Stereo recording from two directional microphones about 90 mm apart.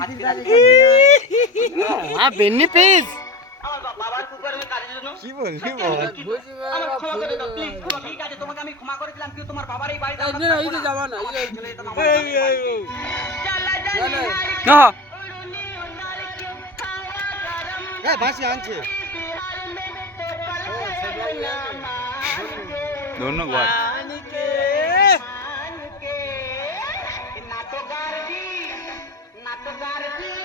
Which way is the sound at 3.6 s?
35° left (ahead or behind).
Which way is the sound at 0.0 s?
50° left (ahead or behind).